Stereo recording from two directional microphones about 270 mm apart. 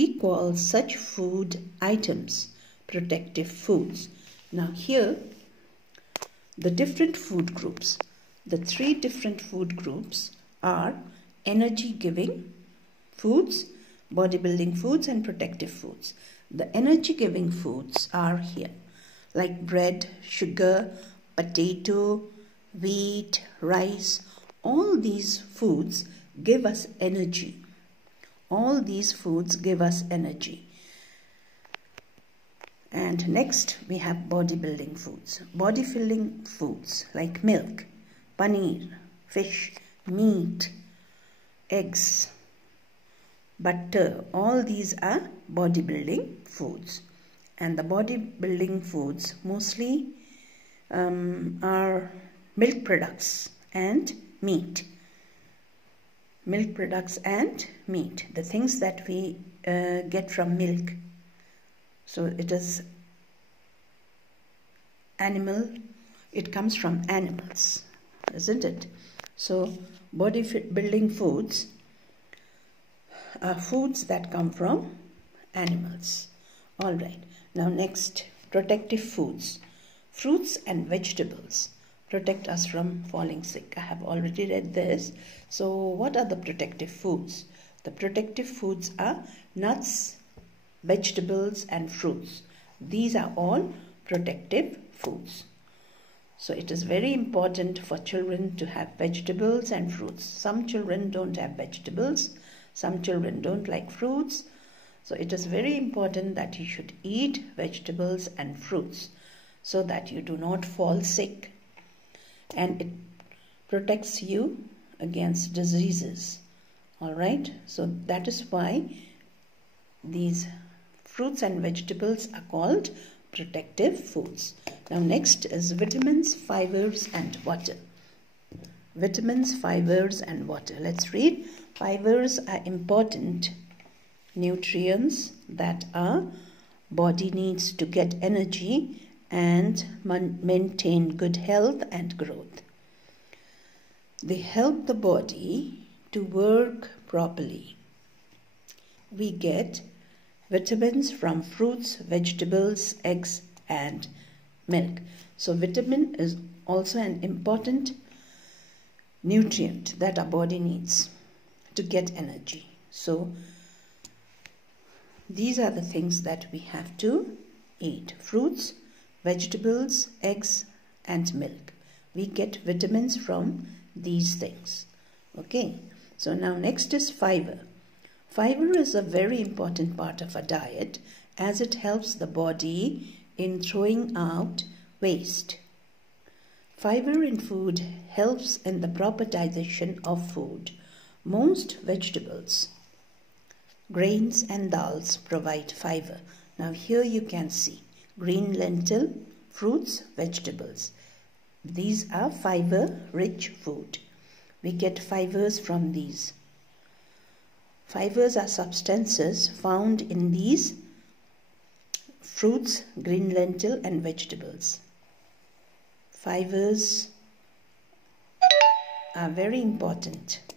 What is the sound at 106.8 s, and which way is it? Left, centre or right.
Speech, right.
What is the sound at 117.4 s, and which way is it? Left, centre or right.
Speech, right.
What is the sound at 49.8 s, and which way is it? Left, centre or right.
Speech, right.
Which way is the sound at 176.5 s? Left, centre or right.
Centre.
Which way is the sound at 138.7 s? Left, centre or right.
Centre.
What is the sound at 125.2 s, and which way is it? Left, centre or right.
Speech, centre.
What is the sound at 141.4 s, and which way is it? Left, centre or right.
Speech, right.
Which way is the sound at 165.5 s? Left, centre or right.
Centre.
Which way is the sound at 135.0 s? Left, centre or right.
Centre.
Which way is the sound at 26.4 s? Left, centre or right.
Right.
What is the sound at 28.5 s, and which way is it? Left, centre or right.
Speech, right.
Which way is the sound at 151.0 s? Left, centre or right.
Centre.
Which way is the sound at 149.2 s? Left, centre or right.
Centre.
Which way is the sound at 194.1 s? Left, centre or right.
Centre.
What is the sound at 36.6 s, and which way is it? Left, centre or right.
Speech, right.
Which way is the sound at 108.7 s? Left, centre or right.
Right.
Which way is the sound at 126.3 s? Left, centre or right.
Right.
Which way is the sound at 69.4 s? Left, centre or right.
Centre.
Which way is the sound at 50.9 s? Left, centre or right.
Centre.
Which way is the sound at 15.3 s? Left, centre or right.
Right.